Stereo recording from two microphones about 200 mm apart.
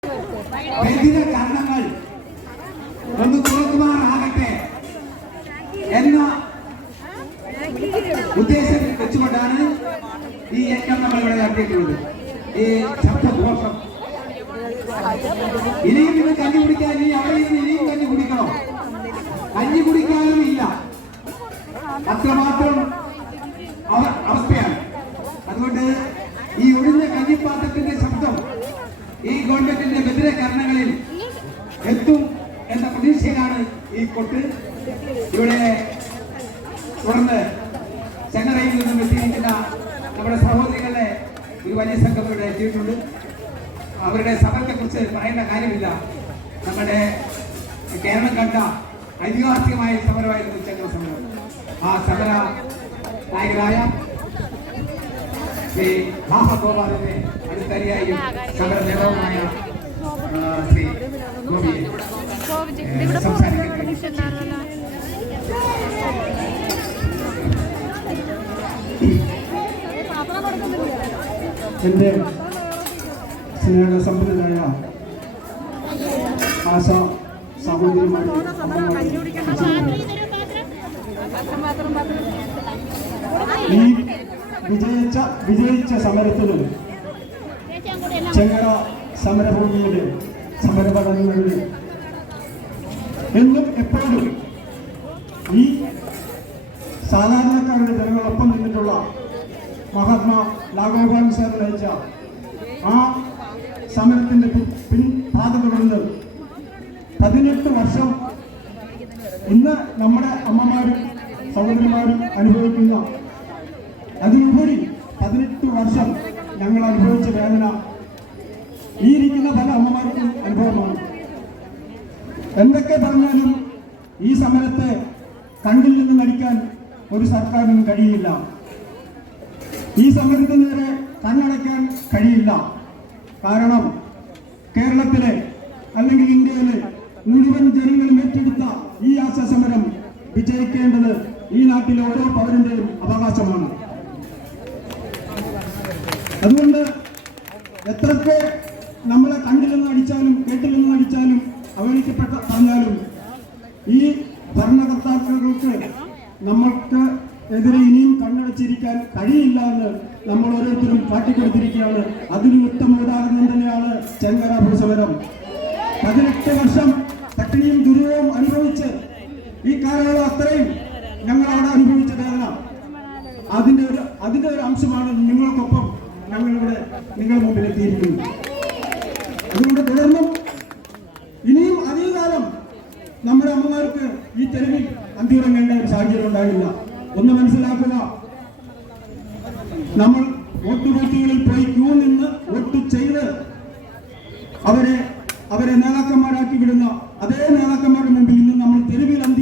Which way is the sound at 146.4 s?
55° left (ahead or behind).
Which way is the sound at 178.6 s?
50° right (ahead or behind).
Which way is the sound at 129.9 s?
50° left (ahead or behind).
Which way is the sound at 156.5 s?
50° left (ahead or behind).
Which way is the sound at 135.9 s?
55° left (ahead or behind).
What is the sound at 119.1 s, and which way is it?
A man's voice, 50° left (ahead or behind).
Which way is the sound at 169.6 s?
55° left (ahead or behind).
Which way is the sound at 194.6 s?
55° left (ahead or behind).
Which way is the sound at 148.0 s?
50° left (ahead or behind).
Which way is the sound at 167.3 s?
55° left (ahead or behind).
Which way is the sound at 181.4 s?
55° left (ahead or behind).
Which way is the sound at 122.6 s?
50° left (ahead or behind).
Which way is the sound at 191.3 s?
55° left (ahead or behind).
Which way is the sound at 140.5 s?
50° left (ahead or behind).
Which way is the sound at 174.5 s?
55° left (ahead or behind).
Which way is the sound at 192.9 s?
55° left (ahead or behind).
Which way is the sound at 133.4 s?
55° left (ahead or behind).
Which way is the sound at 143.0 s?
50° left (ahead or behind).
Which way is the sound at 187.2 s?
55° left (ahead or behind).